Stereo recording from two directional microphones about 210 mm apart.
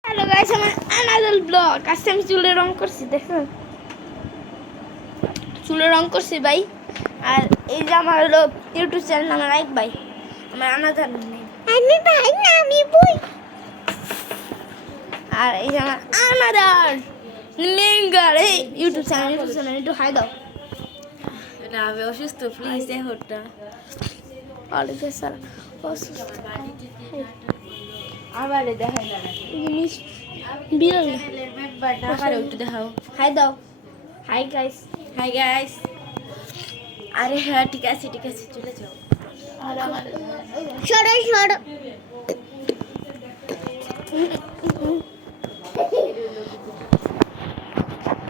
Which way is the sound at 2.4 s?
15° left (ahead or behind).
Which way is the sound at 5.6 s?
5° right (ahead or behind).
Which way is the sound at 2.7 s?
35° left (ahead or behind).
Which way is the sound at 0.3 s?
Centre (ahead or behind).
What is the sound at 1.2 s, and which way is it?
A woman's voice, 5° right (ahead or behind).